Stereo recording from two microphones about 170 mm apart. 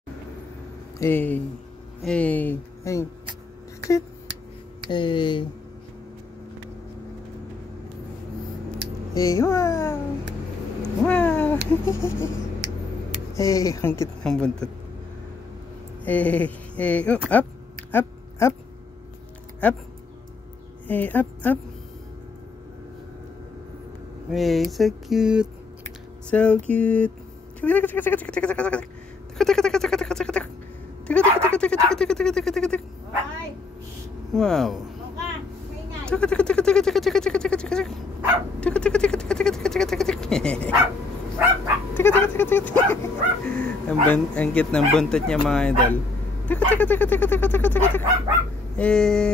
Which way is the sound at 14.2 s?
5° left (ahead or behind).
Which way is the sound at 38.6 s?
5° left (ahead or behind).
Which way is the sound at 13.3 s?
20° left (ahead or behind).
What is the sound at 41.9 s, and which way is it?
Speech, 10° left (ahead or behind).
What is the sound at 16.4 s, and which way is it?
Speech, 10° left (ahead or behind).